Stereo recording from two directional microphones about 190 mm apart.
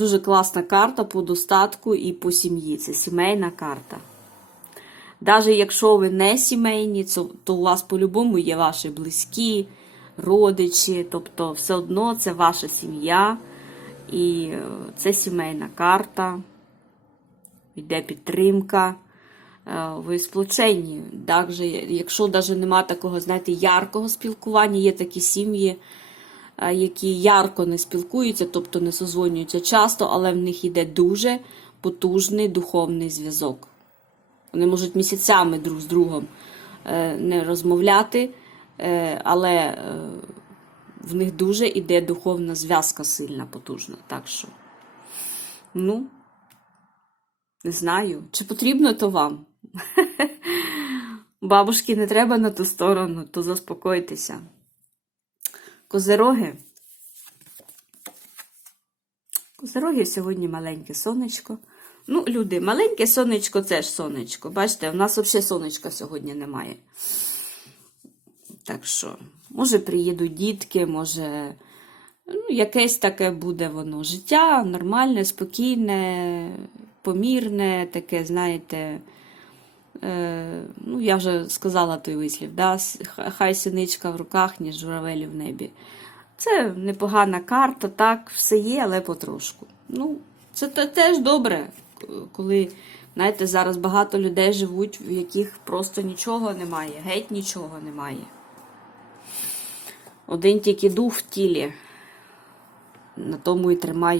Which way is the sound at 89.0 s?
25° right (ahead or behind).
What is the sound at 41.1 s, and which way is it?
Speech, 35° right (ahead or behind).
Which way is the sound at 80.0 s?
30° right (ahead or behind).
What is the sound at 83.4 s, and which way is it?
Speech, 30° right (ahead or behind).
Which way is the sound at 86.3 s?
10° right (ahead or behind).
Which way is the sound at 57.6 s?
25° right (ahead or behind).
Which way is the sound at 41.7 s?
30° right (ahead or behind).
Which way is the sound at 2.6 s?
15° right (ahead or behind).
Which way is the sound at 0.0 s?
25° right (ahead or behind).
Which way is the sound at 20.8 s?
25° right (ahead or behind).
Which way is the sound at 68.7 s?
Centre (ahead or behind).